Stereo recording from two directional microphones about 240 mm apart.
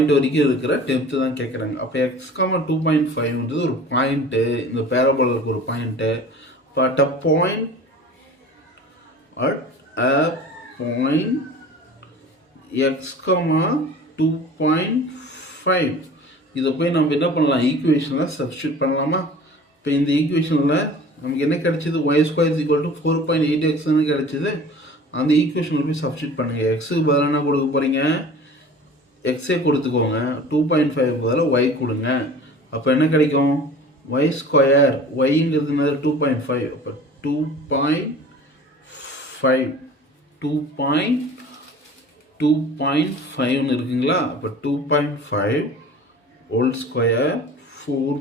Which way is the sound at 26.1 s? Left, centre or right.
Left.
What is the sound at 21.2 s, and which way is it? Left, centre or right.
Speech, left.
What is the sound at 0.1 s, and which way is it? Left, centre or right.
Speech, left.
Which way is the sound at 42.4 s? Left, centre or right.
Left.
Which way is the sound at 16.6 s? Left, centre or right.
Left.